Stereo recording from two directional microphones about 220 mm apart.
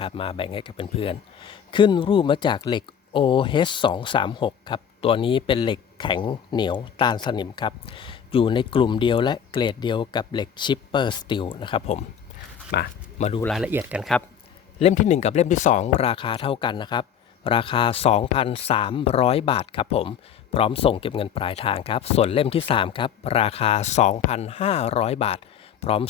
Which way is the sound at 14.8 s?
30° left (ahead or behind).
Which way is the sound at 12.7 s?
45° left (ahead or behind).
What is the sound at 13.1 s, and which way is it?
Speech, 30° left (ahead or behind).